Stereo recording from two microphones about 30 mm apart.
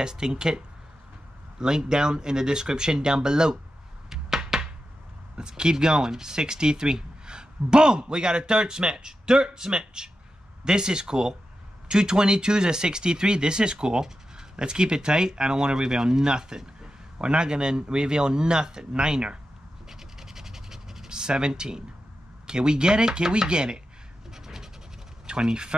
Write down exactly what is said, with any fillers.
testing kit. Link down in the description down below. Let's keep going. sixty-three. Boom! We got a dirt smash. Dirt smash. This is cool. two twenty-two is a sixty-three. This is cool. Let's keep it tight. I don't want to reveal nothing. We're not going to reveal nothing. Niner. seventeen. Can we get it? Can we get it? twenty-first.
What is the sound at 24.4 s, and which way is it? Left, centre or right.
Scratch, centre.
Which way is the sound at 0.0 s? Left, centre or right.
Right.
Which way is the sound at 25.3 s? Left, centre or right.
Right.